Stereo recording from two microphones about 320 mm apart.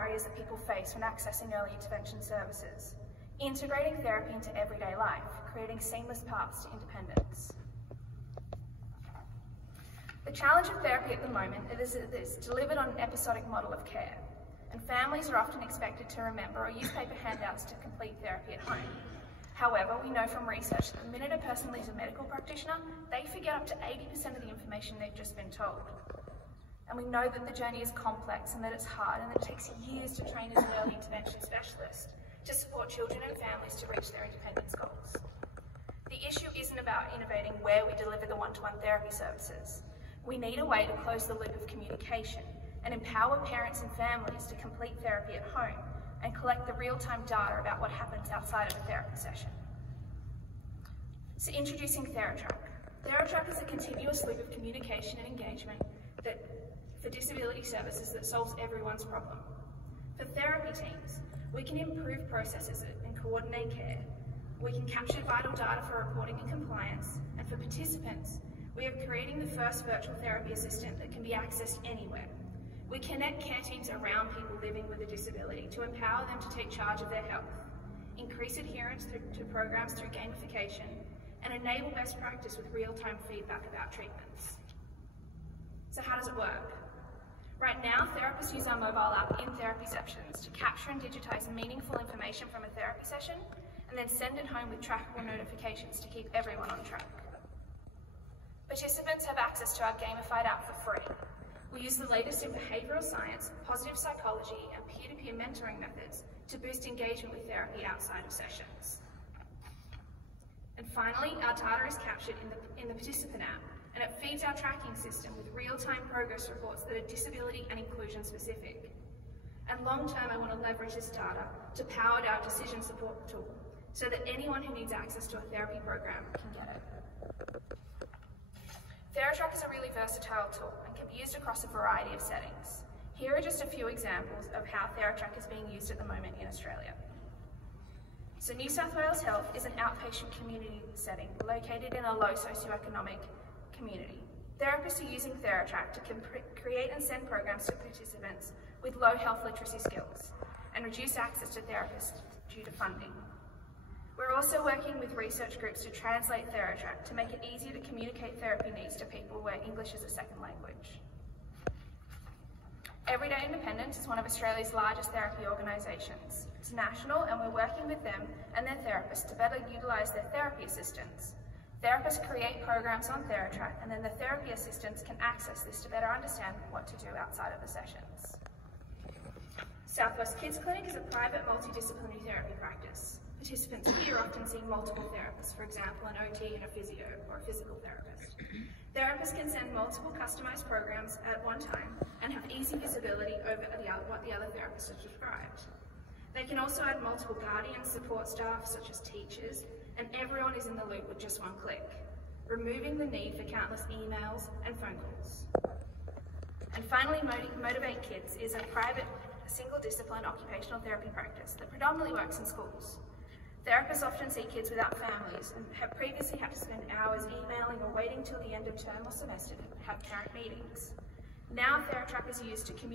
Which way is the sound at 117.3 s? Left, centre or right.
Right.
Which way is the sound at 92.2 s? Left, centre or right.
Centre.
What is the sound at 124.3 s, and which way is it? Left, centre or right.
A woman's voice, centre.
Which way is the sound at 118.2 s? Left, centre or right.
Centre.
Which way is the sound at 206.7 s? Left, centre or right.
Centre.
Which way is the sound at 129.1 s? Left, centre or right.
Centre.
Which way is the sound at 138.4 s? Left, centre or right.
Centre.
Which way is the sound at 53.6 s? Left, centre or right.
Centre.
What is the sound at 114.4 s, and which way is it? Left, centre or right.
A woman's voice, right.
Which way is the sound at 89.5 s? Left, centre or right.
Centre.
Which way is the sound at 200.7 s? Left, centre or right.
Centre.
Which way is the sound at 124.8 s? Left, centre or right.
Right.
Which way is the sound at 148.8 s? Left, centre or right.
Centre.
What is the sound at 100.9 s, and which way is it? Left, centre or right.
A woman's voice, centre.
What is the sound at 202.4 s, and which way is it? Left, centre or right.
A woman's voice, centre.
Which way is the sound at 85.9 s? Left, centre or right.
Centre.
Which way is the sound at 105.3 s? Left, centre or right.
Right.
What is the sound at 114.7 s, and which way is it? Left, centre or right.
A woman's voice, centre.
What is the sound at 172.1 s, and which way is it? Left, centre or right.
A woman's voice, centre.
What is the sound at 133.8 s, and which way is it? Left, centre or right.
A woman's voice, centre.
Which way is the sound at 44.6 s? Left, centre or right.
Centre.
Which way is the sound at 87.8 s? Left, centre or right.
Centre.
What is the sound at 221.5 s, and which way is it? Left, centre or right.
A woman's voice, centre.